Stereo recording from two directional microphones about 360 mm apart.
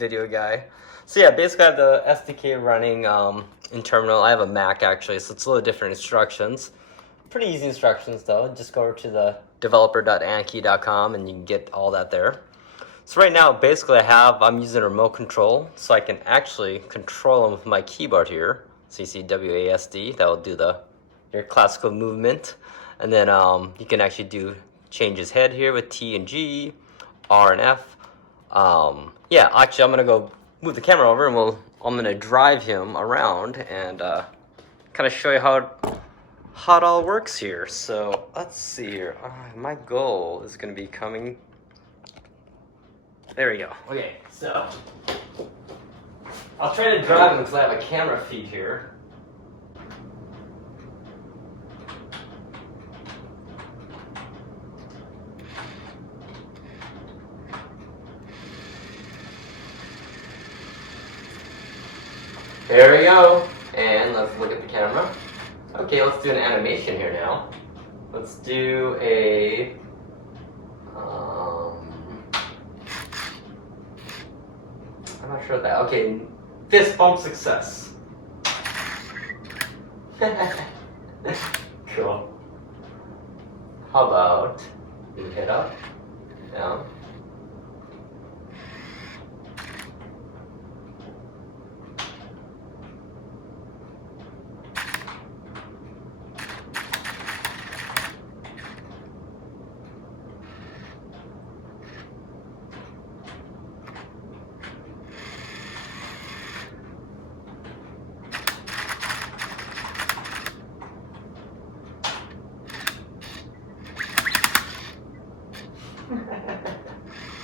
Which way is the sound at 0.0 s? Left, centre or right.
Centre.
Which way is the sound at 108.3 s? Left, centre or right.
Centre.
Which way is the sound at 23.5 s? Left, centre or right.
Centre.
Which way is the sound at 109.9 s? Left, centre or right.
Centre.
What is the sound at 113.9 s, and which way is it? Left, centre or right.
Bird, centre.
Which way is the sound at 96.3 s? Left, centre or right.
Centre.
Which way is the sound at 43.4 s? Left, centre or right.
Centre.